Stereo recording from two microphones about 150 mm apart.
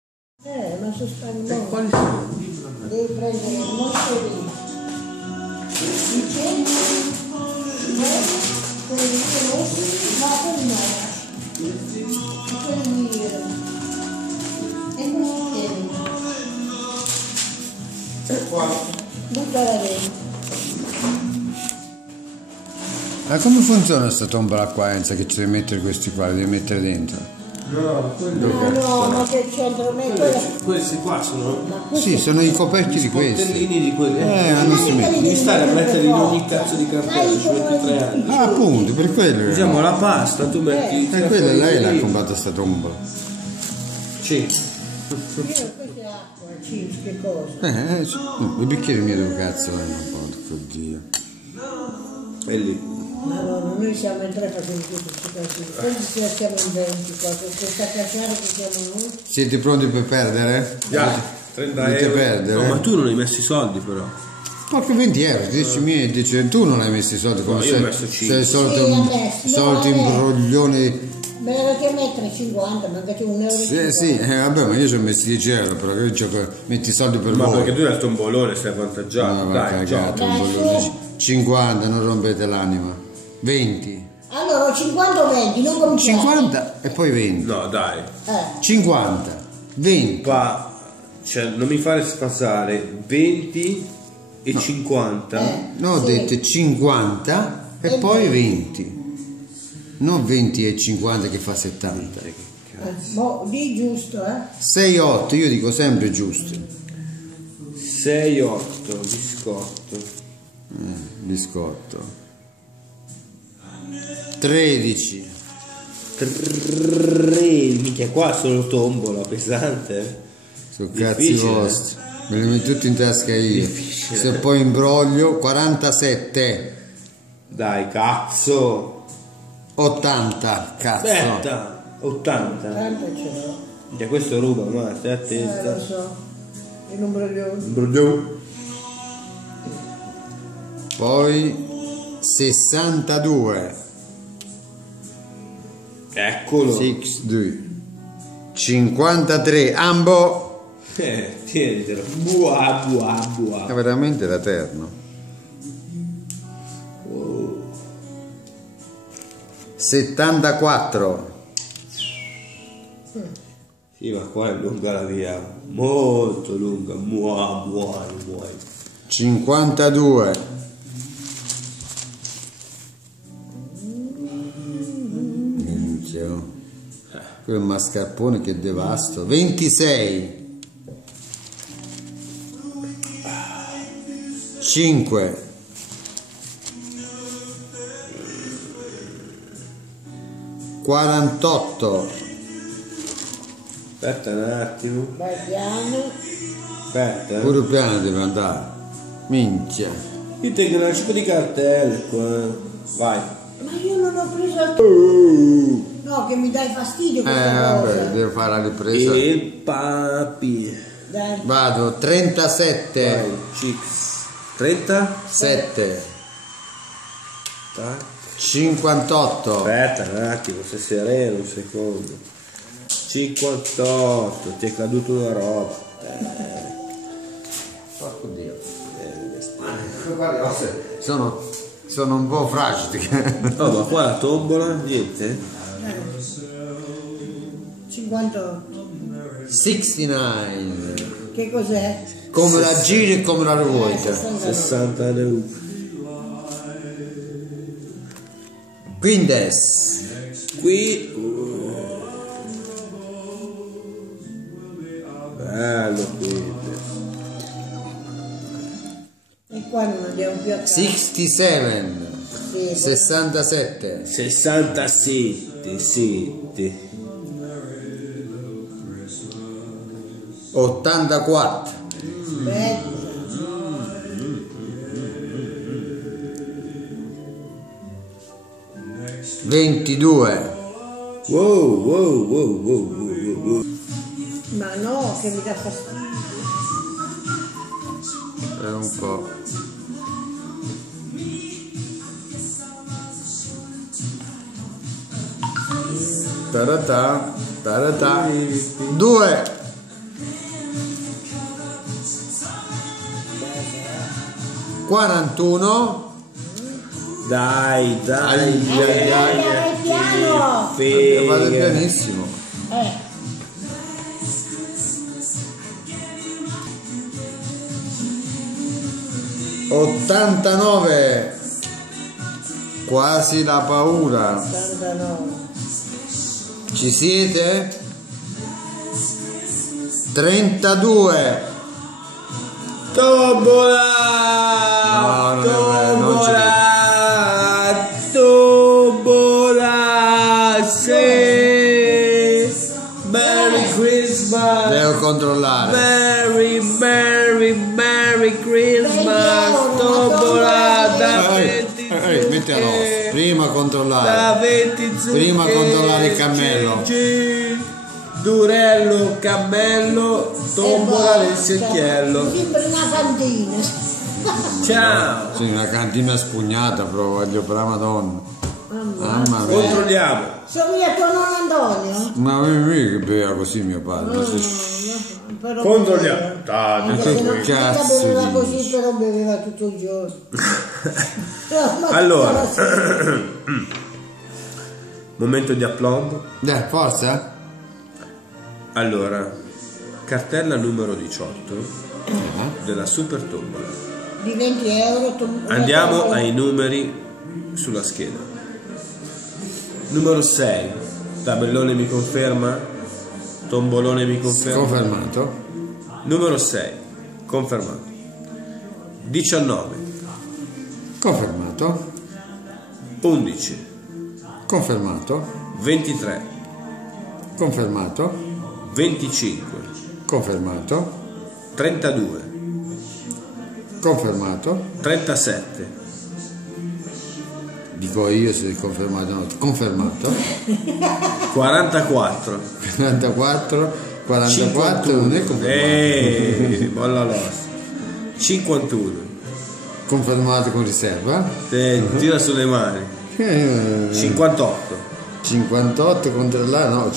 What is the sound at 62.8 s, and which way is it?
Speech, 10° right (ahead or behind).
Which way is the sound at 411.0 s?
65° right (ahead or behind).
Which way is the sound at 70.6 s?
65° right (ahead or behind).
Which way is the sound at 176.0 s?
45° right (ahead or behind).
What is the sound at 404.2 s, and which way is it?
A man's voice, 65° right (ahead or behind).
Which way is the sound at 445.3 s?
65° right (ahead or behind).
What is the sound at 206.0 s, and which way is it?
Speech, 25° left (ahead or behind).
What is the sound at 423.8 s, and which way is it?
Speech, 65° right (ahead or behind).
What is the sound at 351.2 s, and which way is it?
Music, 60° right (ahead or behind).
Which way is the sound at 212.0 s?
45° right (ahead or behind).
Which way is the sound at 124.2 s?
65° right (ahead or behind).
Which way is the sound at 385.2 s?
15° right (ahead or behind).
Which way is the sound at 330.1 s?
35° right (ahead or behind).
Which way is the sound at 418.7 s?
Centre (ahead or behind).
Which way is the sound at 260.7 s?
50° right (ahead or behind).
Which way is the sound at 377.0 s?
45° right (ahead or behind).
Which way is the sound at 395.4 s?
5° left (ahead or behind).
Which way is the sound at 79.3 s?
65° right (ahead or behind).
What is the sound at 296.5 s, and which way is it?
Speech, 40° right (ahead or behind).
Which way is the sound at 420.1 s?
65° right (ahead or behind).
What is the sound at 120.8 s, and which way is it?
Speech, 65° right (ahead or behind).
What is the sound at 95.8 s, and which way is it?
Speech, 65° right (ahead or behind).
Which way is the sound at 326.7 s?
45° right (ahead or behind).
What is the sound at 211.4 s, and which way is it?
Music, 45° right (ahead or behind).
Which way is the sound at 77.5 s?
15° right (ahead or behind).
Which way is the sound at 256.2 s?
10° right (ahead or behind).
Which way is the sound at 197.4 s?
45° right (ahead or behind).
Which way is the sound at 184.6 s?
45° right (ahead or behind).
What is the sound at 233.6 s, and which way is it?
A man's voice, 30° right (ahead or behind).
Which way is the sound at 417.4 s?
65° right (ahead or behind).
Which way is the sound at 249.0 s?
50° right (ahead or behind).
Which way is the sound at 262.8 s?
45° right (ahead or behind).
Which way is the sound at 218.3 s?
45° right (ahead or behind).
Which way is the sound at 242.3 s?
45° right (ahead or behind).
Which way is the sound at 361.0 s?
15° right (ahead or behind).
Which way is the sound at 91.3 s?
10° right (ahead or behind).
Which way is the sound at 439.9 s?
60° right (ahead or behind).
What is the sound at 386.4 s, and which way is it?
Speech, 50° right (ahead or behind).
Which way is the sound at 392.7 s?
Centre (ahead or behind).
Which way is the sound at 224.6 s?
20° right (ahead or behind).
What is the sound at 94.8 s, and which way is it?
Speech, 5° right (ahead or behind).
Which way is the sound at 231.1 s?
35° left (ahead or behind).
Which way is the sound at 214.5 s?
25° right (ahead or behind).